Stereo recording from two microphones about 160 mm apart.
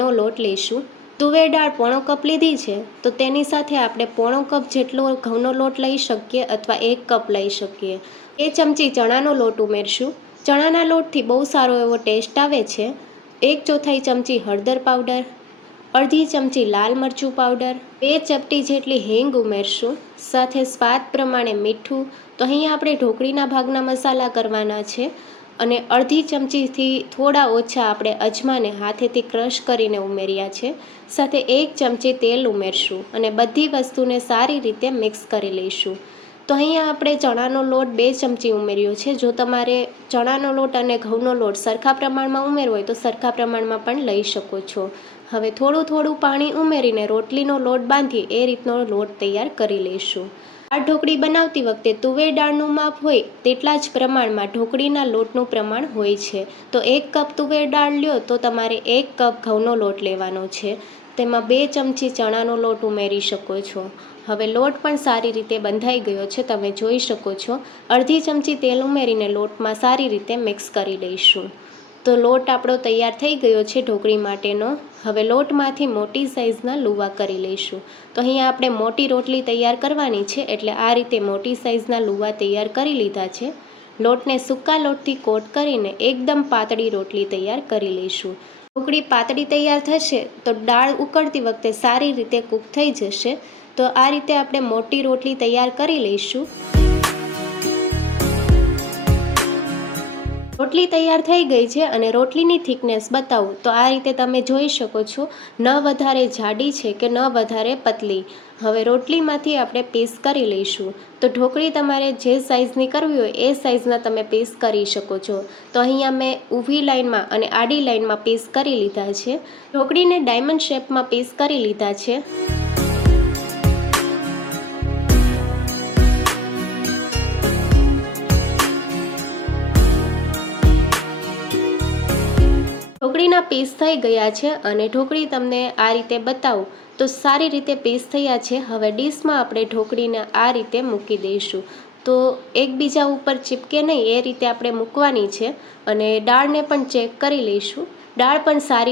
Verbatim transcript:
લોટ લઈશું. તુવેર દાળ પોણો કપ લીધી છે તો તેની સાથે આપણે પોણો કપ જેટલો ઘઉંનો લોટ લઈ શકીએ અથવા એક કપ લઈ શકીએ. બે ચમચી ચણાનો લોટ ઉમેરશું. ચણાના લોટથી બહુ સારો એવો ટેસ્ટ આવે છે. એક ચોથાઈ ચમચી હળદર પાવડર, અડધી ચમચી લાલ મરચું પાવડર, બે ચપટી જેટલી હિંગ ઉમેરશું. સાથે સ્વાદ પ્રમાણે મીઠું. તો અહીંયા આપણે ઢોકળીના ભાગના મસાલા કરવાના છે. અને અડધી ચમચીથી થોડા ઓછા આપણે અજમાને હાથેથી ક્રશ કરીને ઉમેર્યા છે. સાથે એક ચમચી તેલ ઉમેરશું અને બધી વસ્તુને સારી રીતે મિક્સ કરી લઈશું. તો અહીંયા આપણે ચણાનો લોટ બે ચમચી ઉમેર્યો છે. જો તમારે ચણાનો લોટ અને ઘઉંનો લોટ સરખા પ્રમાણમાં ઉમેરવો હોય તો સરખા પ્રમાણમાં પણ લઈ શકો છો. હવે થોડું થોડું પાણી ઉમેરીને રોટલીનો લોટ બાંધી એ રીતનો લોટ તૈયાર કરી લઈશું. આ ઢોકળી બનાવતી વખતે તુવેર દાળનું માપ હોય તેટલા જ પ્રમાણમાં ઢોકળીના લોટનું પ્રમાણ હોય છે. તો એક કપ તુવેર દાળ લ્યો તો તમારે એક કપ ઘઉંનો લોટ લેવાનો છે. તેમાં બે ચમચી ચણાનો લોટ ઉમેરી શકો છો. હવે લોટ પણ સારી રીતે બંધાઈ ગયો છે, તમે જોઈ શકો છો. અડધી ચમચી તેલ ઉમેરીને લોટમાં સારી રીતે મિક્સ કરી લઈશું. તો લોટ આપણો તૈયાર થઈ ગયો છે ઢોકળી માટેનો. હવે લોટમાંથી મોટી સાઇઝના લુવા કરી લઈશું. તો અહીંયા આપણે મોટી રોટલી તૈયાર કરવાની છે એટલે આ રીતે મોટી સાઇઝના લુવા તૈયાર કરી લીધા છે. લોટને સૂકા લોટથી કોટ કરીને એકદમ પાતળી રોટલી તૈયાર કરી લઈશું. ઢોકળી પાતળી તૈયાર થશે તો દાળ ઉકળતી વખતે સારી રીતે કૂક થઈ જશે. તો આ રીતે આપણે મોટી રોટલી તૈયાર કરી લઈશું. રોટલી તૈયાર થઈ ગઈ છે અને રોટલીની થિકનેસ બતાવું તો આ રીતે તમે જોઈ શકો છો. ન વધારે જાડી છે કે ન વધારે પતલી. હવે રોટલીમાંથી આપણે પીસ કરી લઈશું. તો ઢોકળી તમારે જે સાઇઝની કરવી હોય એ સાઇઝના તમે પીસ કરી શકો છો. તો અહીંયા મેં ઊભી લાઇનમાં અને આડી લાઇનમાં પીસ કરી લીધા છે. ઢોકળીને ડાયમંડ શેપમાં પીસ કરી લીધા છે. ઢોકળીના પીસ થઈ ગયા છે અને ઢોકળી તમને આ રીતે બતાવું તો સારી રીતે પીસ થયા છે. હવે ડીશમાં આપણે ઢોકળીને આ રીતે મૂકી દઈશું. તો એકબીજા ઉપર ચીપકે નહીં એ રીતે આપણે મૂકવાની છે. અને દાળને પણ ચેક કરી લઈશું. દાળ પણ સારી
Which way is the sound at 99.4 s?
Centre (ahead or behind).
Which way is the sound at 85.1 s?
35° left (ahead or behind).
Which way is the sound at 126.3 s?
Centre (ahead or behind).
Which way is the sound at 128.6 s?
Centre (ahead or behind).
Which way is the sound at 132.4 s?
Centre (ahead or behind).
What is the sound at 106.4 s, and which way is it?
A woman's voice, 35° left (ahead or behind).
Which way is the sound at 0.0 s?
45° left (ahead or behind).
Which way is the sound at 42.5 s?
30° left (ahead or behind).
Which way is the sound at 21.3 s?
40° left (ahead or behind).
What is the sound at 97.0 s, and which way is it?
Music, centre (ahead or behind).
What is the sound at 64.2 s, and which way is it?
A woman's voice, 30° left (ahead or behind).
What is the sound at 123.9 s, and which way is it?
Music, centre (ahead or behind).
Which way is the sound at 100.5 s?
40° left (ahead or behind).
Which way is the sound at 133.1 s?
35° left (ahead or behind).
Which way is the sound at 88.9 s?
50° left (ahead or behind).